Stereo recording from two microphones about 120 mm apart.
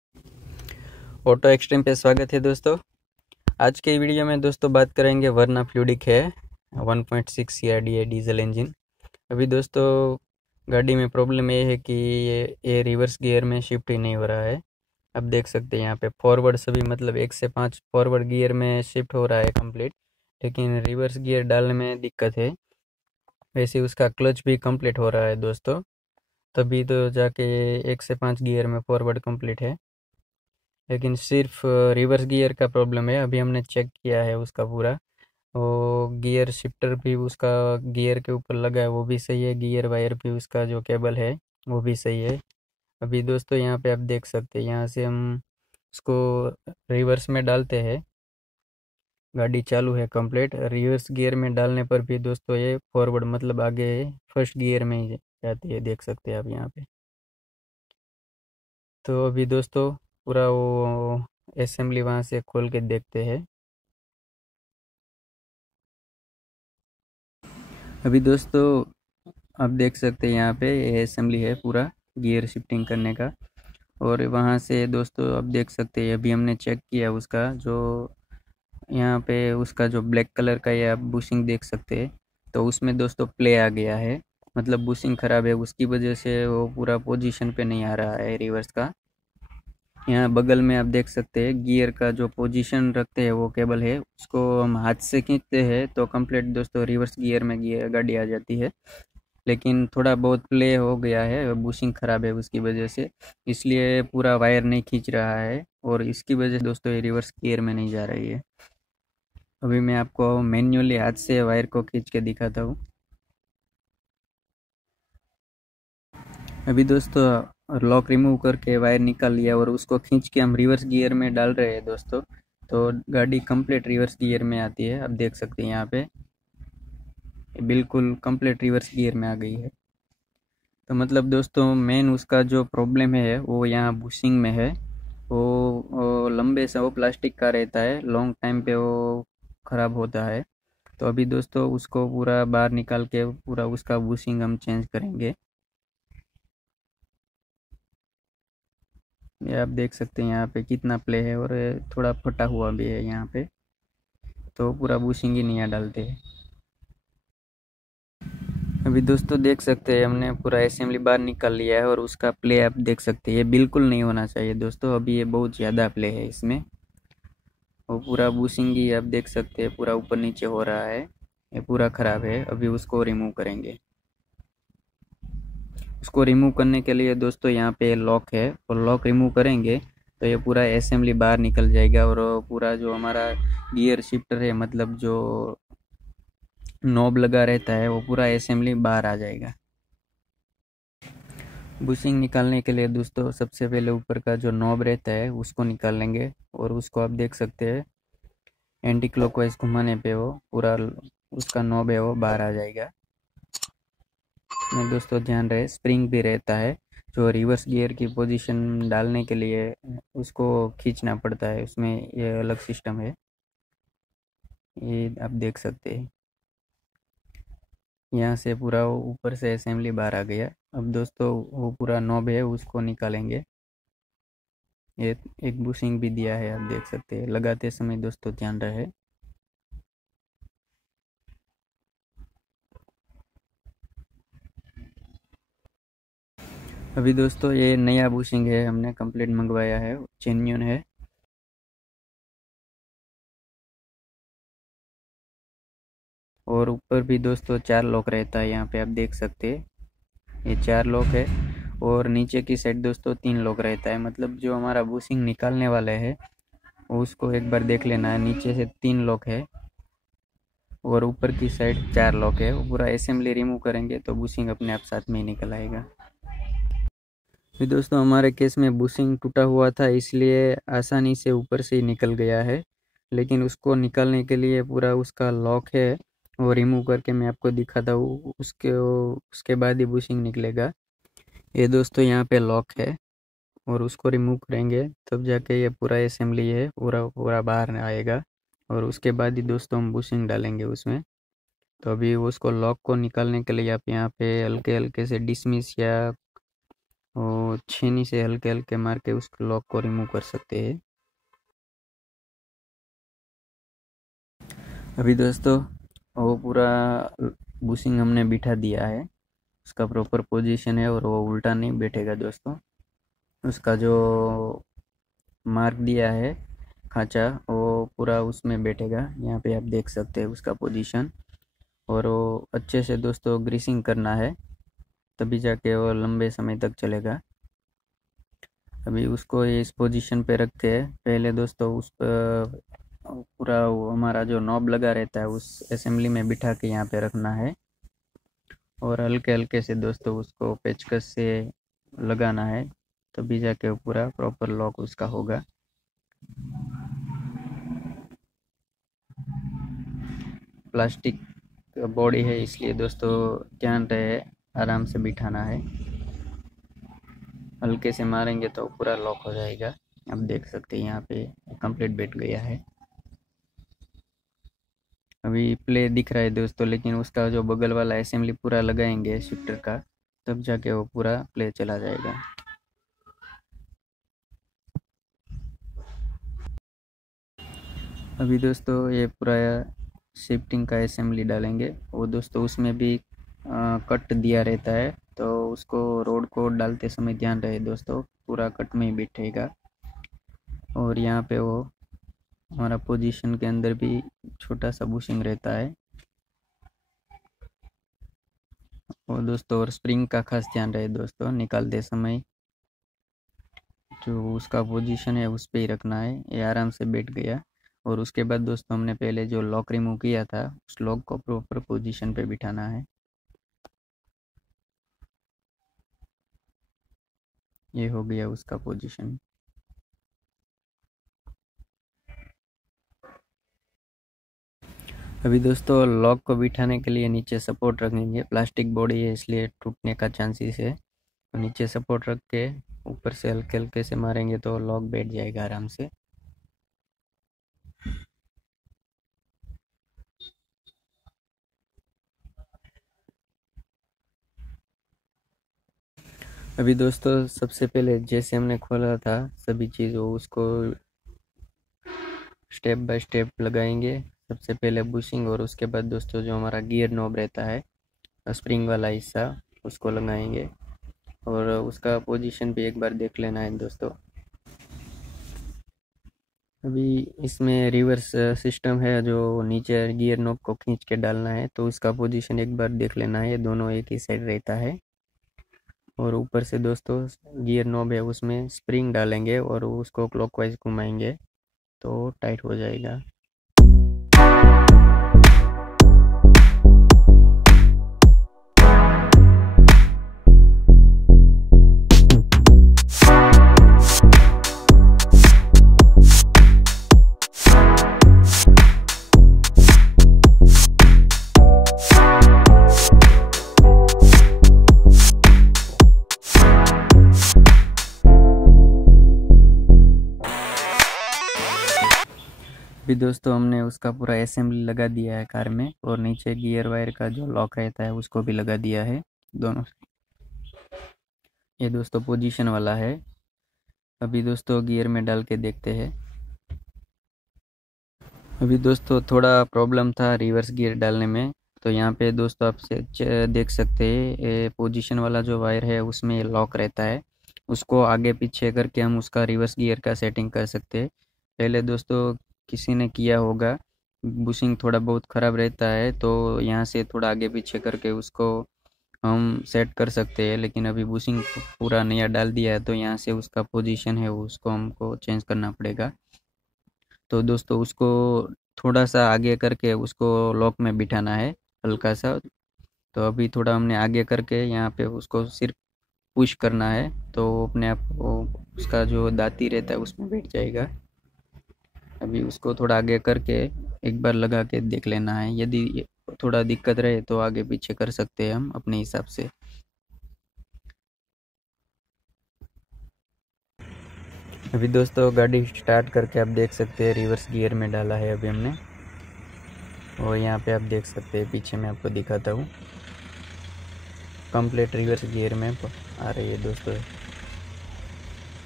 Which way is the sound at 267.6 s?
10° left (ahead or behind).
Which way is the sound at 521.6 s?
25° left (ahead or behind).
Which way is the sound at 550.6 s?
10° left (ahead or behind).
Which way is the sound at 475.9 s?
25° left (ahead or behind).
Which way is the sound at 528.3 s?
20° left (ahead or behind).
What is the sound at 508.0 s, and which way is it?
Music, 50° right (ahead or behind).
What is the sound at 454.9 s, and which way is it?
Speech, 10° left (ahead or behind).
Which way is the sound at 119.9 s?
25° left (ahead or behind).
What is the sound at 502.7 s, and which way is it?
Music, centre (ahead or behind).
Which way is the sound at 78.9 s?
10° left (ahead or behind).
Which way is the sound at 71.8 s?
10° left (ahead or behind).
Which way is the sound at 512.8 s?
20° left (ahead or behind).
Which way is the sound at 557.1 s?
10° left (ahead or behind).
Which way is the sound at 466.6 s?
20° left (ahead or behind).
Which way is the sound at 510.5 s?
Centre (ahead or behind).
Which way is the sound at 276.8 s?
20° left (ahead or behind).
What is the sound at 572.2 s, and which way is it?
Speech, 10° left (ahead or behind).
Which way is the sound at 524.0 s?
20° left (ahead or behind).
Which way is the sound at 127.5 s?
15° left (ahead or behind).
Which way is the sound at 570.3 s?
15° left (ahead or behind).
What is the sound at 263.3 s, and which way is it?
Speech, 15° left (ahead or behind).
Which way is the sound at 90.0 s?
10° left (ahead or behind).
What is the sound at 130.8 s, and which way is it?
Speech, 15° left (ahead or behind).